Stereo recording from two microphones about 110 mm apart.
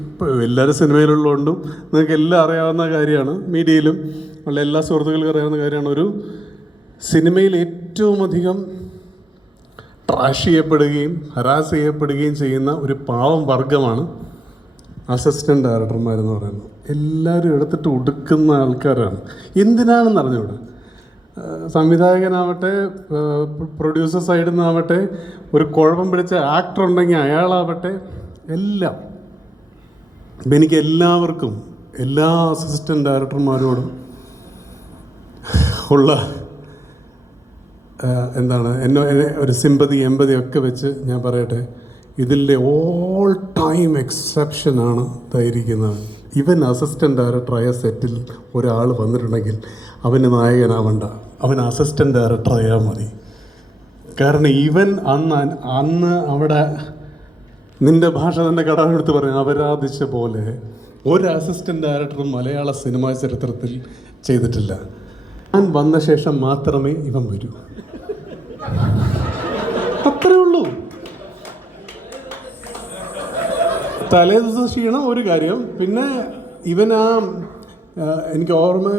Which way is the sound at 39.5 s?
25° left (ahead or behind).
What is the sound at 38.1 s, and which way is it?
A man's voice, 25° left (ahead or behind).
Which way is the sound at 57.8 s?
5° right (ahead or behind).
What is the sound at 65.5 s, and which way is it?
A man's voice, 35° left (ahead or behind).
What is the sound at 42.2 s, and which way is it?
A woman's voice, 25° left (ahead or behind).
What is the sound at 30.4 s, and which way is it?
A man's voice, 35° left (ahead or behind).